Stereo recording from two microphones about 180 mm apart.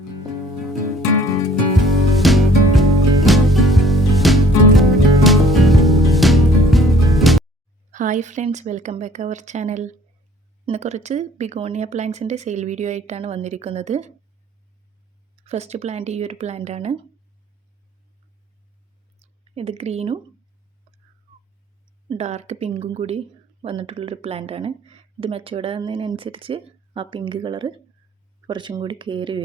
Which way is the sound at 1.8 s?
Centre (ahead or behind).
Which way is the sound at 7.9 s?
45° right (ahead or behind).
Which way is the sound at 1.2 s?
15° left (ahead or behind).